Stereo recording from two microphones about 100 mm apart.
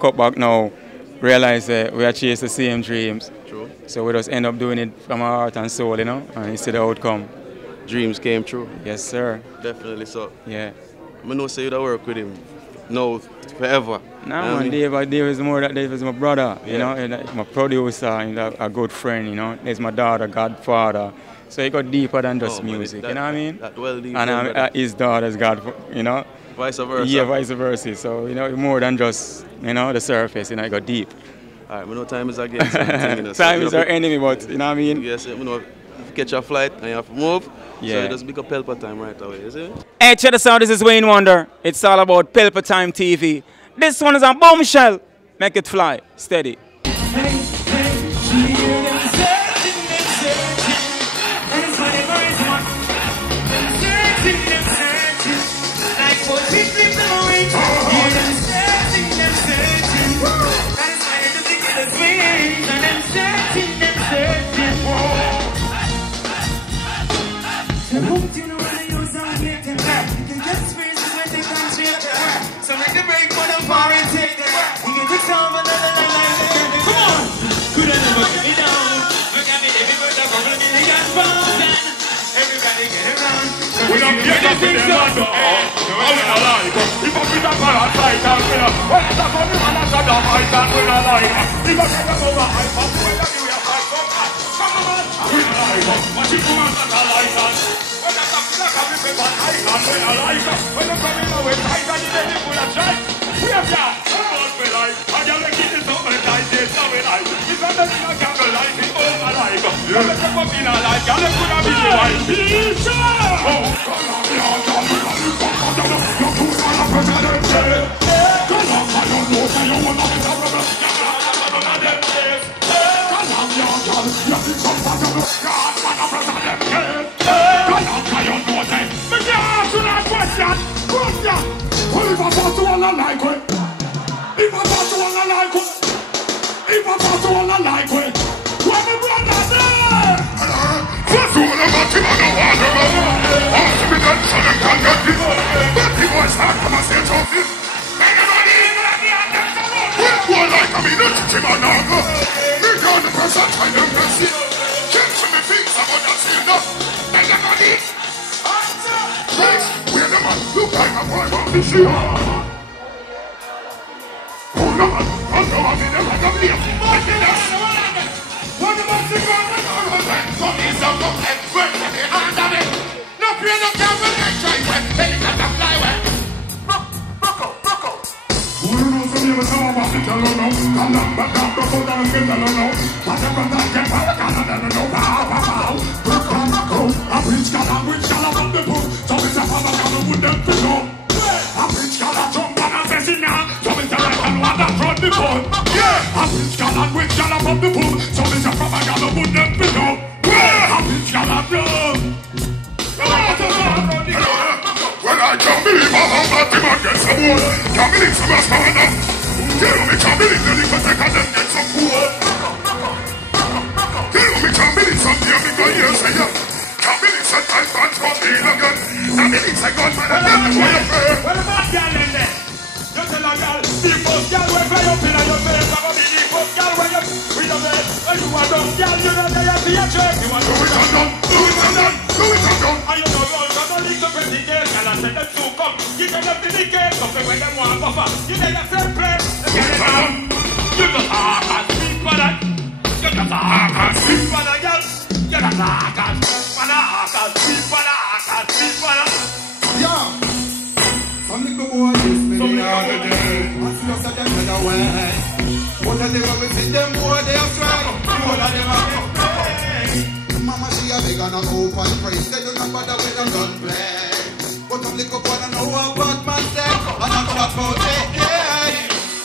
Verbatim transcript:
cut back now, realize that uh, we are chasing the same dreams. True. So we just end up doing it from our heart and soul, you know, and you see the outcome. Dreams came true. Yes, sir. Definitely so. Yeah. I know say you don't work with him now forever. Nah, man, Dave, Dave is more that Dave is my brother, you yeah. know, my producer and a, a good friend, you know. He's my daughter, godfather. So he got deeper than just oh, music, that, you know what I mean? That well deep. And uh, his daughter's God, you know. Vice versa. Yeah, vice versa. So, you know, more than just, you know, the surface, you know, it got deep. All right, we know time is against us. Time is our enemy, but, you know what I mean? Yes, you know, if you catch a flight and you have to move, yeah. So you just pick up Pelpa Time right away, is it? Hey, check this out, this is Wayne Wonder. It's all about Pelpa Time T V. This one is a bombshell. Make it fly, steady. We don't get up in the land, oh, I'm in a lie. If I put a car outside, I'm in a well, it's a funny man, I'm a dumb, I can't win a lie. If I get up over, I'm a fool, I'm a fight, come on, I'm in a lie. Watch it come out of the license. When I'm up in a car, I'm I can't win a lie. When I'm coming away, I can't even put a try. We have got, come on, we like, I'm going to keep it so many times, it's so many times. If I'm not in a candlelight, it's all my life. I'm going to step up in a life, I'm going to put a video light. Peace out! Oh, come on, you're done with a new fuck, I'm done. You're too far up with that empty. Come on, I don't know, say you want to be a problem. You're not a problem at them days. Come on, you're done. You're too far up with God, man, I'm not at them days. Come on, I don't know, say. But you answer that question. Question. Well, if I thought you all like it. If I thought you all like it. If I thought you all like it. Where my brother there? First of all, I'm not even a water. All to be done, so they can't get it. But the boys have come and say something. Everybody in the end, well, like I'm in a teaching my naga. Me down the person, I don't see. Can't see me things, I'm not seeing enough. Everybody. Please, we're the man, look like a boy from the sea. Oh, no, man, oh, no, I'm in the hand of Liam. I'm in the hand of Liam. What about the government? Come in some of them, work with the hand of it. No fear, no government, I try to helicopter fly away. Bucko, bucko. Who knows the name of some of us? It's a no-no. Come on, back up, bucko, down, get a no-no. Whatever that get back, I don't know. Pow, pow, pow. Bucko, bucko. A bridge got a bridge got up on the boat. So it's a father got to put them to go. A bridge got a jump on a session now. So it's a right and water from the boat. Yeah. A bridge got a bridge got up on the boat. So it's a father got to put them to go. Yeah. A bridge got a blow. Well, I can't believe how that the man gets some wood. Can't believe some of us enough. Tell me, can't believe the little take and then get some wood. Tell me, can't believe some dear because you say you can't believe sometimes that's what me again. Can't believe I got my head and where you fair. Well, the bad girl in there. You tell a girl, the first girl where you up in your face. I'm going to be the first girl where you with your face. When you are done, girl, you know they have to your check. You want to do it and done, do it and done, do it and done. And you know you're going to leave the president. And I said them to come. You tell them to the cake. Something when them want buffer. You tell them same place. You get it down. You just talk and speak for that. You just talk and speak for that, girl. You just talk and speak for that. Speak for that. Speak for that. Yeah. Some little boy is me the other day. I see us at them in the way. What are they going to see them boy they have tried? What are they going to play? Mama she a big and a open praise. They do not bother with them gun play. But some little boy don't know what bad man said. And I'm not about it.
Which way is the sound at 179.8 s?
30° left (ahead or behind).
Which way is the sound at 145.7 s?
10° right (ahead or behind).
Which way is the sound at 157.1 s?
45° left (ahead or behind).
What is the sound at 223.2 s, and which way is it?
Music, 35° left (ahead or behind).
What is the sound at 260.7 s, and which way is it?
Music, 40° left (ahead or behind).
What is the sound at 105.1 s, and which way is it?
Music, 30° right (ahead or behind).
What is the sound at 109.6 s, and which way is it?
Speech, 30° right (ahead or behind).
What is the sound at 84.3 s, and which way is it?
Speech, 10° right (ahead or behind).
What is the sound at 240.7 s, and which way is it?
Music, 15° left (ahead or behind).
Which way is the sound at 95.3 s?
40° left (ahead or behind).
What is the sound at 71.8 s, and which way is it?
Music, 40° left (ahead or behind).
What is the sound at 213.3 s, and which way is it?
Music, 25° left (ahead or behind).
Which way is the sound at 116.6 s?
35° left (ahead or behind).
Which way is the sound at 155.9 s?
45° left (ahead or behind).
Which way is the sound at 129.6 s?
20° left (ahead or behind).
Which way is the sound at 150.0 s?
Centre (ahead or behind).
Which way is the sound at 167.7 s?
35° right (ahead or behind).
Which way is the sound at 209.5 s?
25° left (ahead or behind).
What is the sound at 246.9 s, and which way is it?
Music, 35° left (ahead or behind).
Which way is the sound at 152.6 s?
45° left (ahead or behind).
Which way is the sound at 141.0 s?
20° left (ahead or behind).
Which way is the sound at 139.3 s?
40° left (ahead or behind).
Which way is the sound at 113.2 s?
10° right (ahead or behind).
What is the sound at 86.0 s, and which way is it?
Speech, centre (ahead or behind).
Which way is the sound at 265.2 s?
30° left (ahead or behind).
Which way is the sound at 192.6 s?
20° left (ahead or behind).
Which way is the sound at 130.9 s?
35° left (ahead or behind).